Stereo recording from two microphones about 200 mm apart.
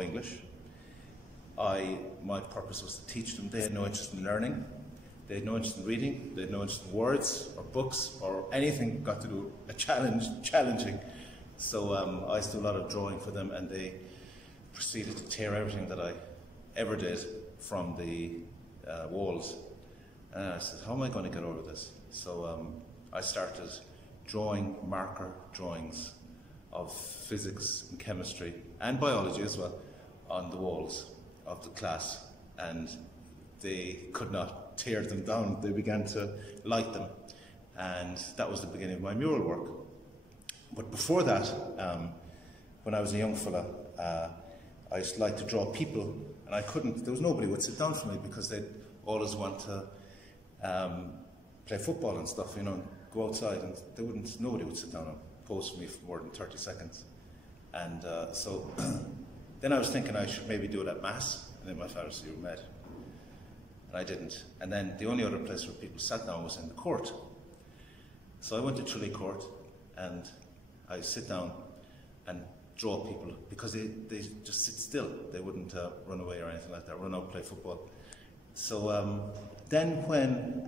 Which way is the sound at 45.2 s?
10° left (ahead or behind).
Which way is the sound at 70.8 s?
5° left (ahead or behind).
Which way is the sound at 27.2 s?
10° left (ahead or behind).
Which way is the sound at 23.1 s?
5° left (ahead or behind).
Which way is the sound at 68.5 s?
5° left (ahead or behind).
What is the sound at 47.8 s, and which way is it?
A man's voice, 15° left (ahead or behind).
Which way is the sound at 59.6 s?
5° left (ahead or behind).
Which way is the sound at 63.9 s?
5° left (ahead or behind).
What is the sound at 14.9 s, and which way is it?
A man's voice, 5° left (ahead or behind).